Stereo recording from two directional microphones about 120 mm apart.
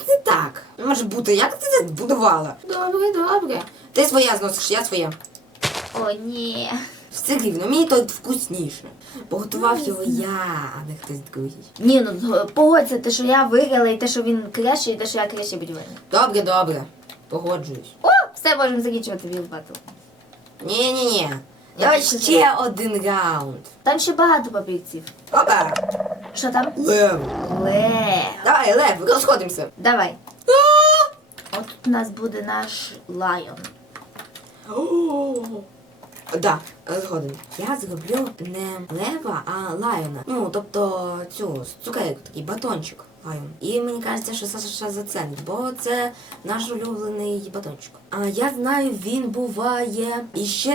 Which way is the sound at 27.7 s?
30° left (ahead or behind).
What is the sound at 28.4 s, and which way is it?
A woman's voice, 40° right (ahead or behind).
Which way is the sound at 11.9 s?
35° left (ahead or behind).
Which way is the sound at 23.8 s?
35° left (ahead or behind).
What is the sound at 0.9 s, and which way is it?
Speech, 40° right (ahead or behind).